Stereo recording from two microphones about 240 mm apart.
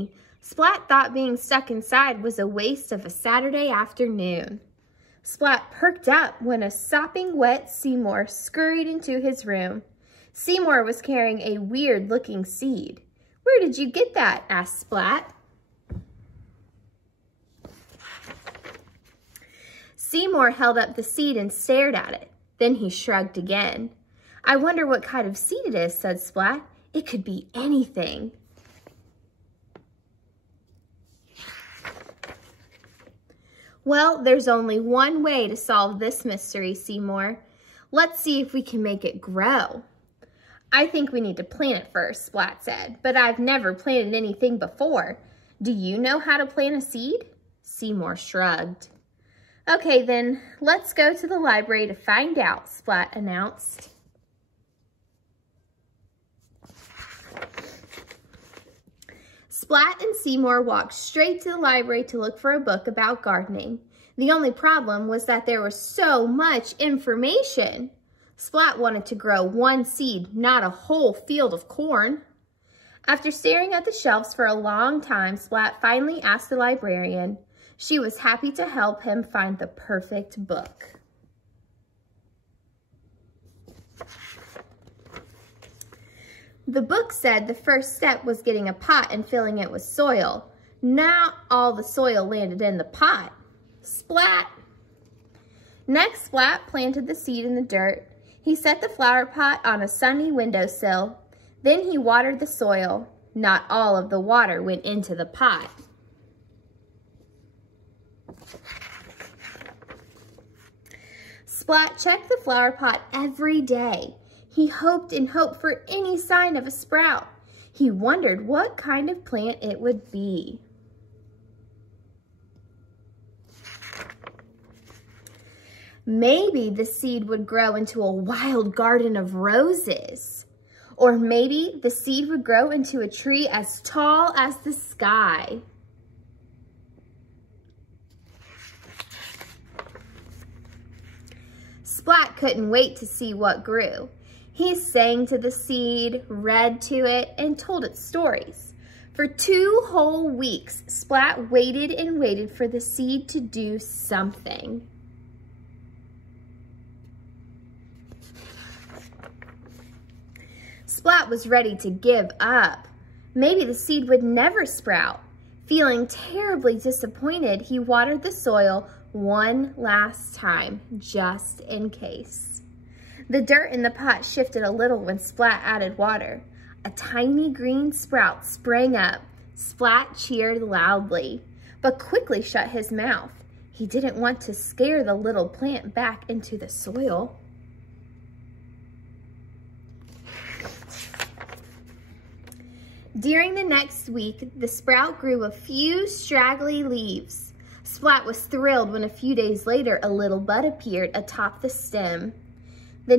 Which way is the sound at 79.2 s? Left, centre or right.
Centre.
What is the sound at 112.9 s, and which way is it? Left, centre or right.
A woman's voice, centre.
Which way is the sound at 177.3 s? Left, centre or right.
Centre.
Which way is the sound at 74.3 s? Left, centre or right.
Centre.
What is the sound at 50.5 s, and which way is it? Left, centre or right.
A woman's voice, centre.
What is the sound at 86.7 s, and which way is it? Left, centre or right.
A woman's voice, centre.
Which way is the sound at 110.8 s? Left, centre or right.
Centre.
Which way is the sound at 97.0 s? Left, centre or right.
Centre.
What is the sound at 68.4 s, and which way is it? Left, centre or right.
A woman's voice, centre.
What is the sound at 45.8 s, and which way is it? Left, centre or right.
A woman's voice, right.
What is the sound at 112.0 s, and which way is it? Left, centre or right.
A woman's voice, centre.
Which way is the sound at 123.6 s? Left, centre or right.
Centre.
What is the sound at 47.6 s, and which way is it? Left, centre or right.
A woman's voice, centre.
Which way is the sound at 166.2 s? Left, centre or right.
Centre.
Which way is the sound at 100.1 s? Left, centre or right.
Centre.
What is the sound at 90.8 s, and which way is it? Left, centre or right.
A woman's voice, centre.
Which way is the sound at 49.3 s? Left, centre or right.
Right.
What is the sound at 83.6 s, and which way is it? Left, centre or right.
Vehicle, centre.